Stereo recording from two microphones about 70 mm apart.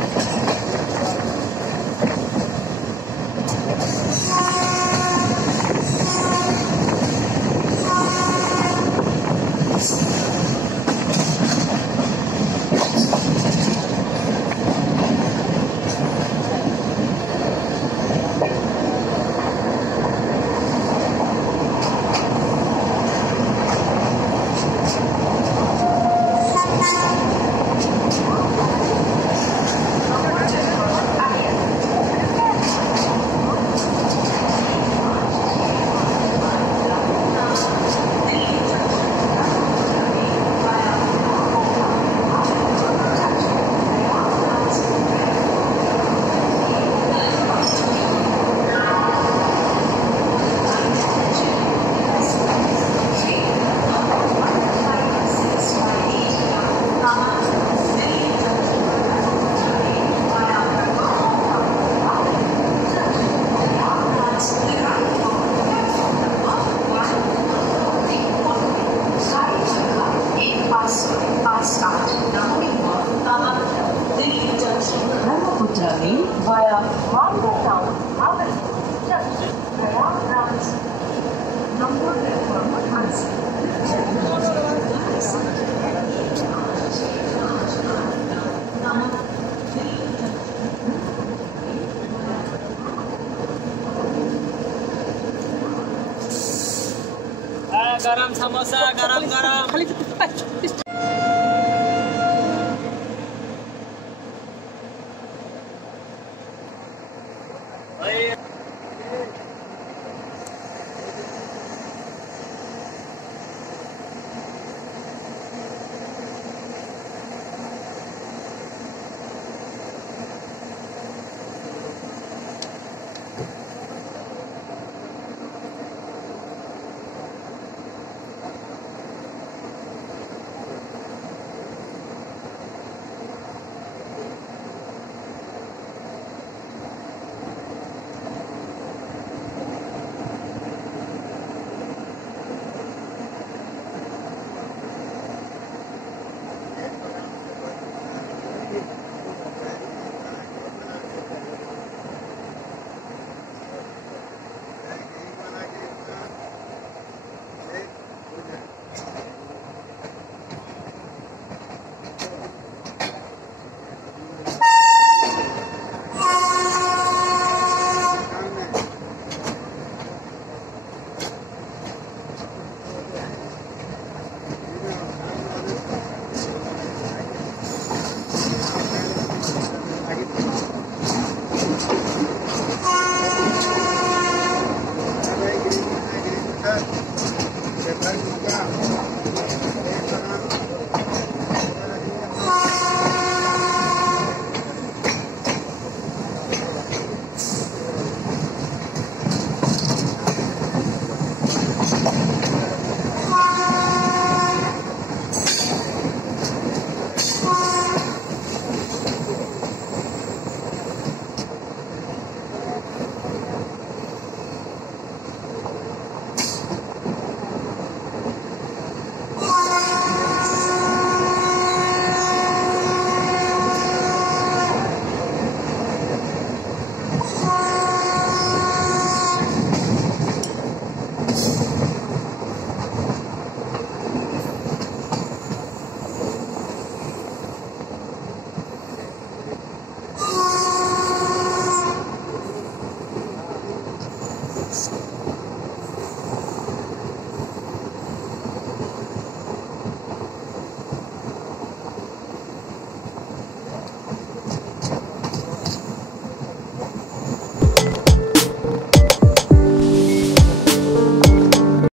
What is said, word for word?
Via Marble Town, Avenue, Church, Prayagraj. Number platform cancelled. Garam samosa, garam garam.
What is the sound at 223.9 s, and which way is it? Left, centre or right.
Vehicle, right.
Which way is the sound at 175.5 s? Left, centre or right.
Right.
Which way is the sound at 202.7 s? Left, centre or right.
Left.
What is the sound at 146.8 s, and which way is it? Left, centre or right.
Vehicle, left.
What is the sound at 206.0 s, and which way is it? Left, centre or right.
Train, right.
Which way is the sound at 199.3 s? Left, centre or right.
Right.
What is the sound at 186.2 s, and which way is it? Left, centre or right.
Train, right.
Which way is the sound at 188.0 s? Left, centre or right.
Right.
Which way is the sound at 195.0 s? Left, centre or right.
Left.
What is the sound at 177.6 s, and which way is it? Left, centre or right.
Train, right.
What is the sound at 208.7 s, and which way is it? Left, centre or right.
Train, right.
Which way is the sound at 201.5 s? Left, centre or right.
Right.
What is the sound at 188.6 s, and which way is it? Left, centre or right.
Music, right.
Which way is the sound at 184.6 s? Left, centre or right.
Right.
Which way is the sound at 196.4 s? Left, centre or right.
Left.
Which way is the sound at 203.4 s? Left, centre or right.
Left.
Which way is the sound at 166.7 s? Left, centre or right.
Right.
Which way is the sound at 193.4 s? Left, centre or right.
Left.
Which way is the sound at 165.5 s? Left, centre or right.
Right.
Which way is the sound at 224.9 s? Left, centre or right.
Right.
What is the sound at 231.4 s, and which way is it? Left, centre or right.
Train, right.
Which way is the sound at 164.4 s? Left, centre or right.
Right.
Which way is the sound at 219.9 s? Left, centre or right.
Left.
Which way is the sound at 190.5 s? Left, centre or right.
Right.